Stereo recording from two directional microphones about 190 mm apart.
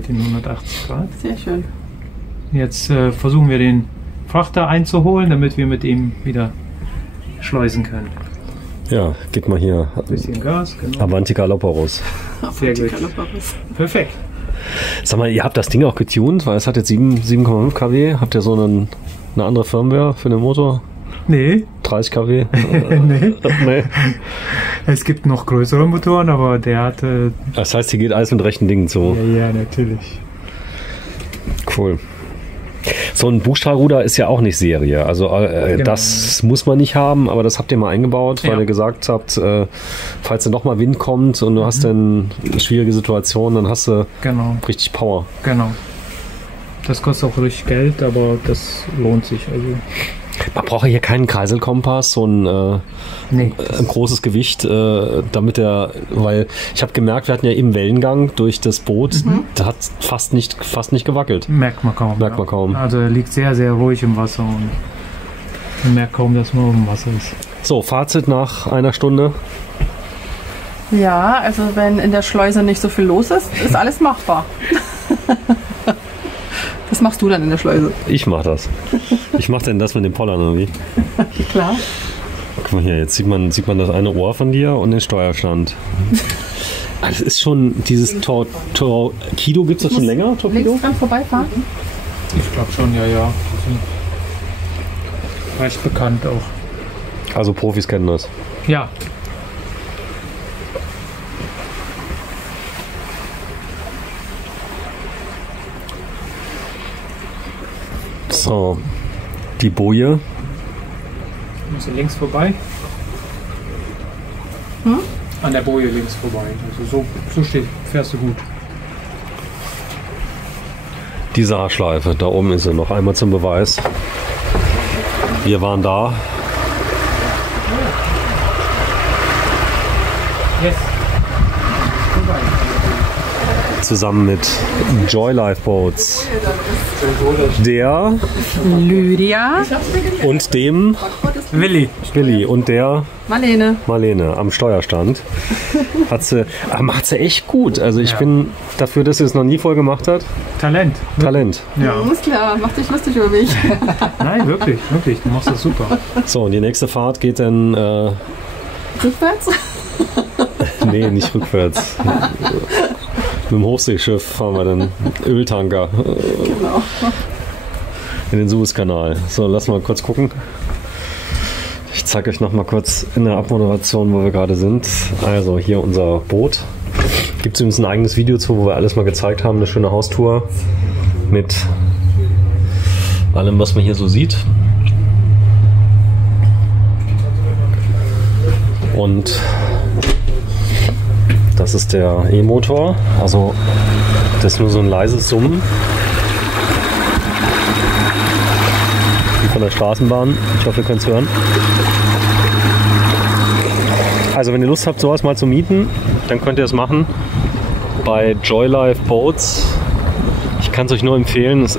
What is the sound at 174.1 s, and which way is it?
Speech, 5° right (ahead or behind).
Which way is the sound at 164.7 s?
30° right (ahead or behind).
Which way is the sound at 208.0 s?
Centre (ahead or behind).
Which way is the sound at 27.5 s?
35° right (ahead or behind).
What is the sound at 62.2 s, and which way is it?
Speech, 30° right (ahead or behind).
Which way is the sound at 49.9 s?
10° right (ahead or behind).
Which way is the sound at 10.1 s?
35° left (ahead or behind).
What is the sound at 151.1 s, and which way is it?
Speech, 20° right (ahead or behind).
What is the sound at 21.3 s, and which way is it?
Speech, 10° right (ahead or behind).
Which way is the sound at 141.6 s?
10° right (ahead or behind).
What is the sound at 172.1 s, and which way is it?
Speech, 20° right (ahead or behind).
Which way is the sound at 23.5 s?
10° right (ahead or behind).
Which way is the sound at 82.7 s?
40° right (ahead or behind).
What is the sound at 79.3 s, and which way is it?
Speech, 50° right (ahead or behind).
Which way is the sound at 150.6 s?
5° right (ahead or behind).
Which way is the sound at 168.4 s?
25° right (ahead or behind).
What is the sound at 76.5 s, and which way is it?
Speech, 5° right (ahead or behind).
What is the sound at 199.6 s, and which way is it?
Speech, 10° right (ahead or behind).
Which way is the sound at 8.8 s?
25° right (ahead or behind).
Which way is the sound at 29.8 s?
40° left (ahead or behind).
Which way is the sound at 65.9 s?
40° left (ahead or behind).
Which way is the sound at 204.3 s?
15° right (ahead or behind).